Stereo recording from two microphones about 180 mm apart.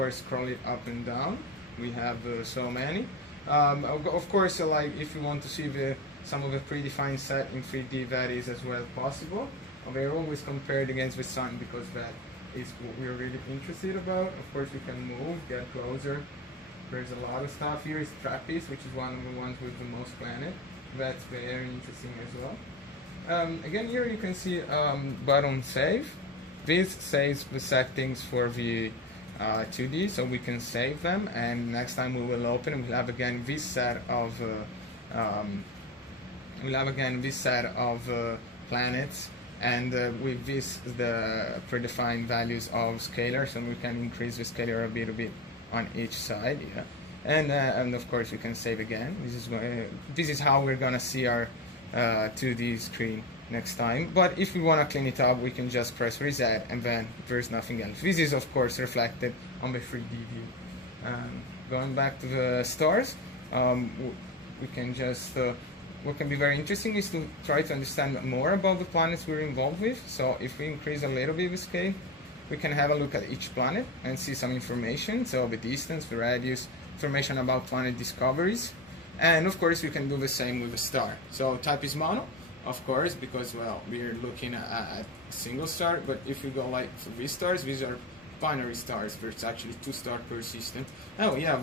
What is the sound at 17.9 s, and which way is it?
Speech, 60° left (ahead or behind).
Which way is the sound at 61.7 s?
70° left (ahead or behind).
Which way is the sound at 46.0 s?
75° left (ahead or behind).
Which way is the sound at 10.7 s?
75° left (ahead or behind).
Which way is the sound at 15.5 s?
65° left (ahead or behind).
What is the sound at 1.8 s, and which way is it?
Speech, 75° left (ahead or behind).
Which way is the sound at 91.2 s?
50° left (ahead or behind).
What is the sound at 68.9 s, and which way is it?
Speech, 70° left (ahead or behind).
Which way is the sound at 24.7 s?
70° left (ahead or behind).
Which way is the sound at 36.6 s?
75° left (ahead or behind).